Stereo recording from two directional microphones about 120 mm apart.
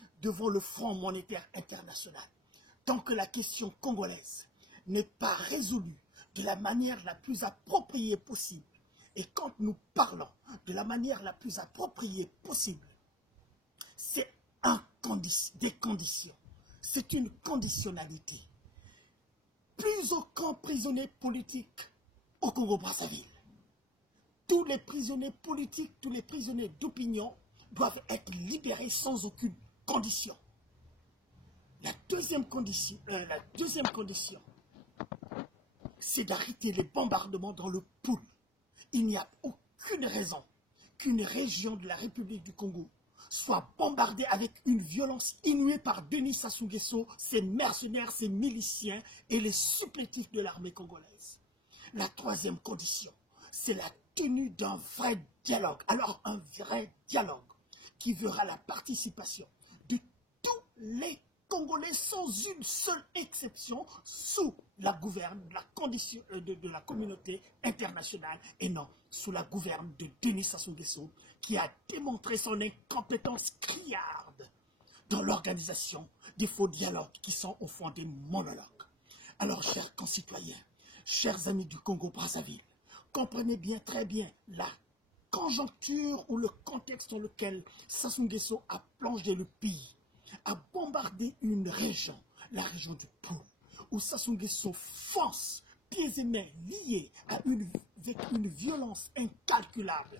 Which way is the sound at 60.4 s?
40° right (ahead or behind).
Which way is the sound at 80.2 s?
45° right (ahead or behind).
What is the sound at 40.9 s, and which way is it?
A woman's voice, 40° right (ahead or behind).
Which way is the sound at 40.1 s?
40° right (ahead or behind).